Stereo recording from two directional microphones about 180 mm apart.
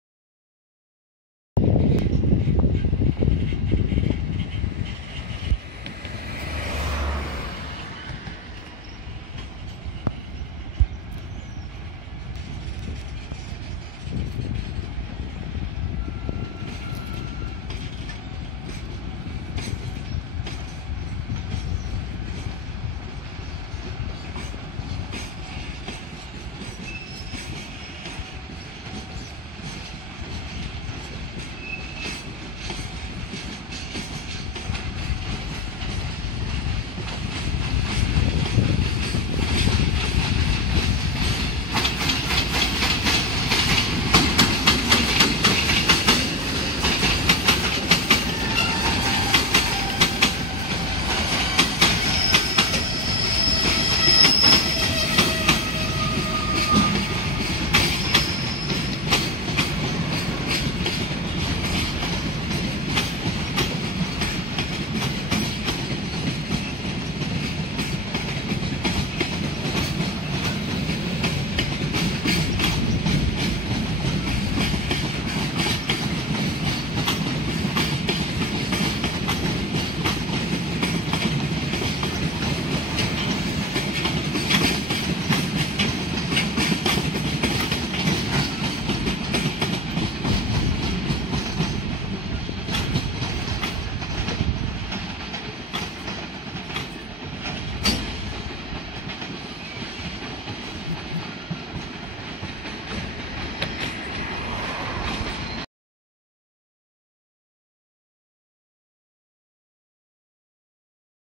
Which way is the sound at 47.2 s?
35° right (ahead or behind).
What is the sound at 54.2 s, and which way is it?
Train, 35° right (ahead or behind).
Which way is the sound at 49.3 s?
35° right (ahead or behind).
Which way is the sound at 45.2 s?
30° right (ahead or behind).